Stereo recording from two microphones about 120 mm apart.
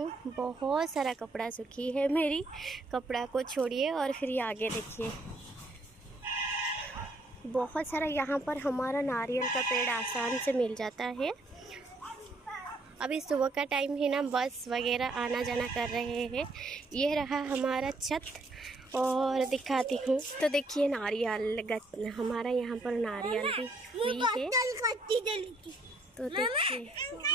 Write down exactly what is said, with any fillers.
बहुत सारा कपड़ा सूखी है मेरी। कपड़ा को छोड़िए और फिर आगे देखिए, बहुत सारा। यहाँ पर हमारा नारियल का पेड़ आसान से मिल जाता है। अभी सुबह का टाइम है ना, बस वगैरह आना जाना कर रहे हैं। ये रहा हमारा छत और दिखाती हूँ। तो देखिए नारियल, हमारा यहाँ पर नारियल भी हुई है। तो देखिए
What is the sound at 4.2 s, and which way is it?
Speech, 15° left (ahead or behind).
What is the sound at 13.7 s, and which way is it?
A woman's voice, 5° right (ahead or behind).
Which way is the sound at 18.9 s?
20° right (ahead or behind).